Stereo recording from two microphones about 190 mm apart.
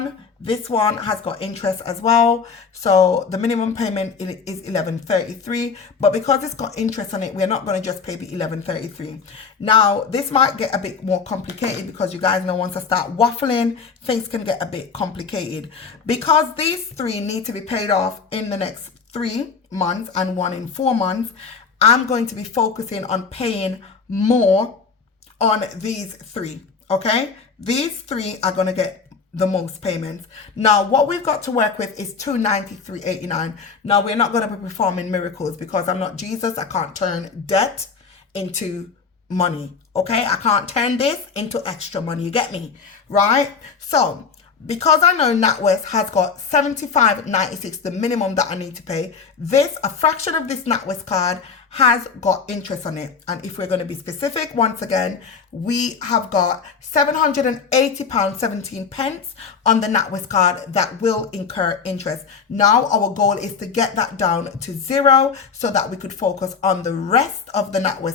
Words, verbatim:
This one has got interest as well. So the minimum payment is eleven thirty-three, but because it's got interest on it, we're not going to just pay the eleven thirty-three. Now, this might get a bit more complicated because you guys know once I start waffling, things can get a bit complicated. Because these three need to be paid off in the next three months and one in four months, I'm going to be focusing on paying more on these three, okay? These three are going to get the most payments. Now, what we've got to work with is two ninety-three eighty-nine. Now, we're not going to be performing miracles because I'm not Jesus. I can't turn debt into money, okay? I can't turn this into extra money. You get me, right? So, because I know NatWest has got seventy-five ninety-six, the minimum that I need to pay, this, a fraction of this NatWest card has got interest on it. And if we're going to be specific, once again, we have got seven hundred eighty pounds seventeen pence on the NatWest card that will incur interest. Now, our goal is to get that down to zero so that we could focus on the rest of the NatWest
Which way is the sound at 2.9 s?
15° left (ahead or behind).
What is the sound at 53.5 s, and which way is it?
A woman's voice, 30° left (ahead or behind).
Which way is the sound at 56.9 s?
40° left (ahead or behind).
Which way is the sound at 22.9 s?
35° left (ahead or behind).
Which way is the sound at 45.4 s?
35° left (ahead or behind).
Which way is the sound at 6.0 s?
35° left (ahead or behind).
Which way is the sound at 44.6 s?
35° left (ahead or behind).